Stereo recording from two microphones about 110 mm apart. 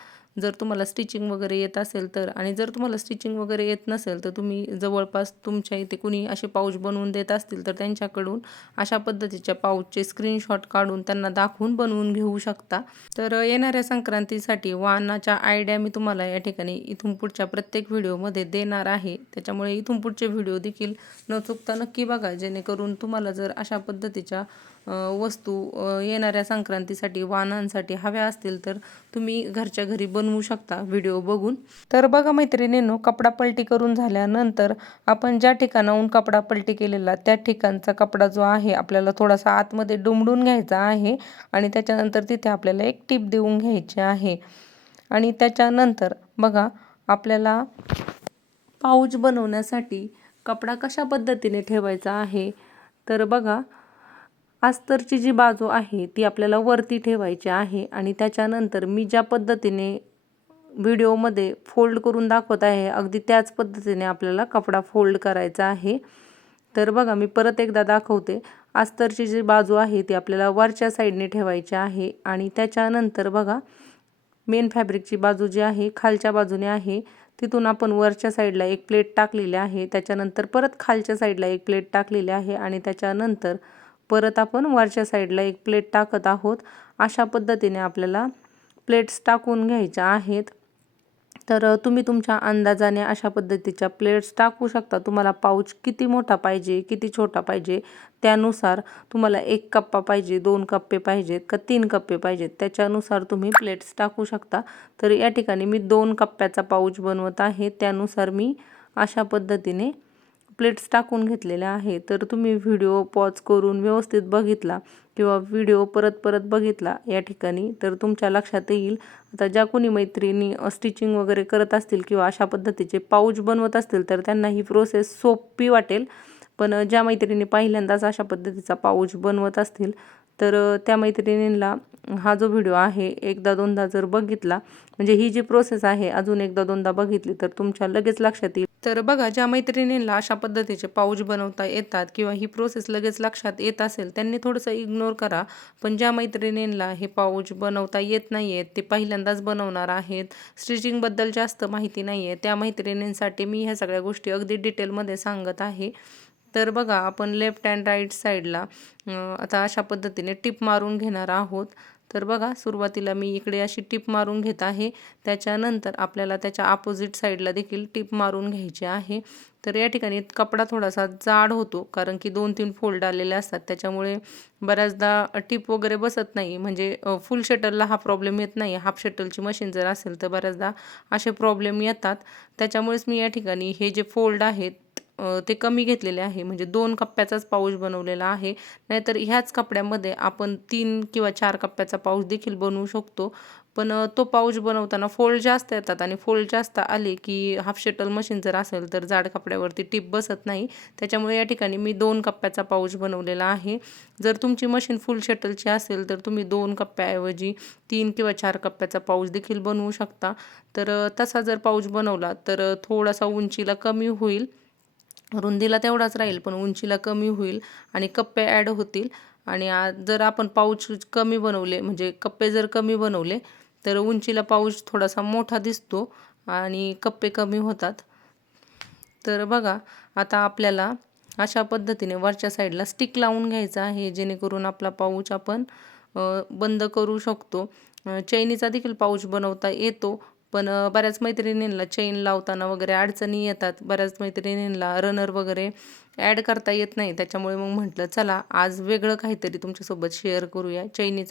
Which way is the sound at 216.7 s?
30° left (ahead or behind).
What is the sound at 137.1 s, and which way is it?
Speech, 25° left (ahead or behind).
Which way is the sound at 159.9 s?
30° left (ahead or behind).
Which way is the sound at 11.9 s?
15° left (ahead or behind).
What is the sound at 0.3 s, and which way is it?
Speech, 30° left (ahead or behind).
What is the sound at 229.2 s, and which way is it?
Speech, 30° left (ahead or behind).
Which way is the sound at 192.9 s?
30° left (ahead or behind).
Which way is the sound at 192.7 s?
20° left (ahead or behind).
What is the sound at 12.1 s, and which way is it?
Speech, 25° left (ahead or behind).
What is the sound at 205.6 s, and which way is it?
Speech, 30° left (ahead or behind).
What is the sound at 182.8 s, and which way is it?
Speech, 25° left (ahead or behind).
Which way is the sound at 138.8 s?
35° left (ahead or behind).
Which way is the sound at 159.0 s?
15° left (ahead or behind).